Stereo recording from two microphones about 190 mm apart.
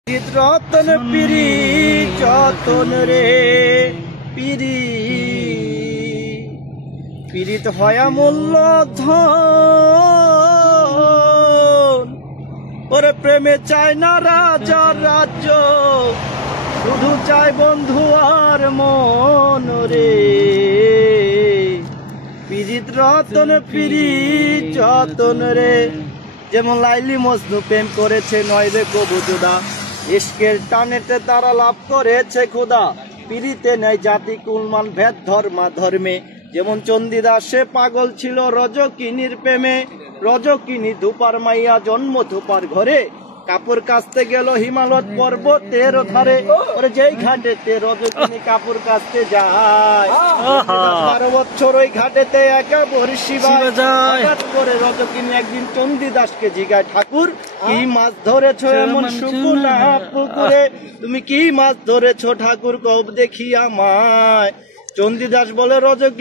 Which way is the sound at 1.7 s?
50° left (ahead or behind).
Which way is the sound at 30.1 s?
45° left (ahead or behind).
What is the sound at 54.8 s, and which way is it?
Speech, 45° left (ahead or behind).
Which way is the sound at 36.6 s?
50° left (ahead or behind).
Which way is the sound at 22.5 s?
50° left (ahead or behind).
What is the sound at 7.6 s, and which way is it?
Music, 50° left (ahead or behind).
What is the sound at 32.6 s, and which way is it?
Speech, 60° left (ahead or behind).